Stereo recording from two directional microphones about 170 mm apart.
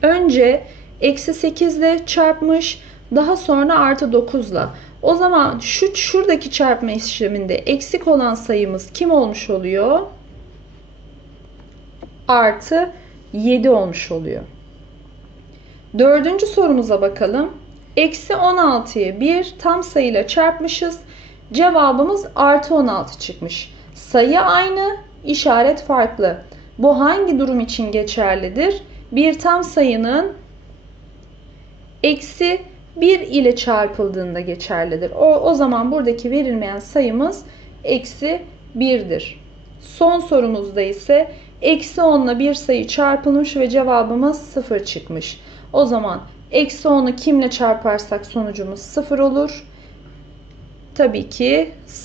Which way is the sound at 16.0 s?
35° right (ahead or behind).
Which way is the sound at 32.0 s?
40° right (ahead or behind).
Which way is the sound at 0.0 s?
50° right (ahead or behind).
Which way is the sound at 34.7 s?
20° right (ahead or behind).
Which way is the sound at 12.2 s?
20° right (ahead or behind).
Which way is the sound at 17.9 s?
35° right (ahead or behind).